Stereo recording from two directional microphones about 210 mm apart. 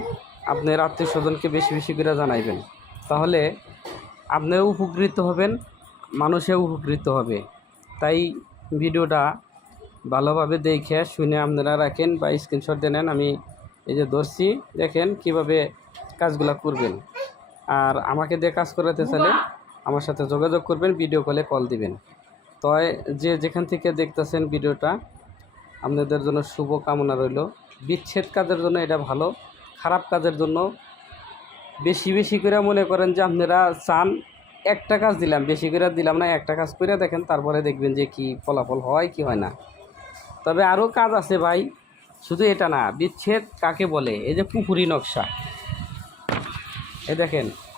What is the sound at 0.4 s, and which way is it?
Speech, 15° left (ahead or behind).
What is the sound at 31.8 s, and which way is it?
Speech, 15° left (ahead or behind).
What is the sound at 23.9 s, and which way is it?
Speech, 15° left (ahead or behind).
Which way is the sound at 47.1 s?
10° left (ahead or behind).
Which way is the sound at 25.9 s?
15° left (ahead or behind).